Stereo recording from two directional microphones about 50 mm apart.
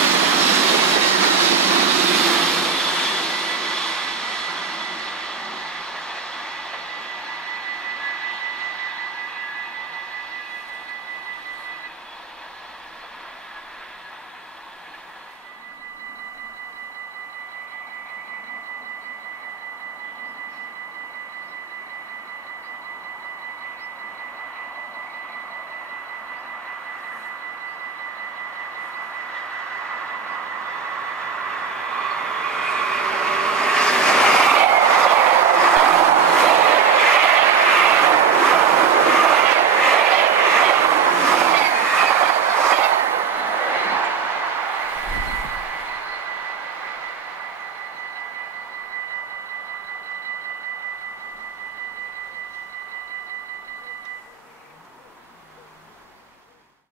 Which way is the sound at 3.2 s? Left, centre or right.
Centre.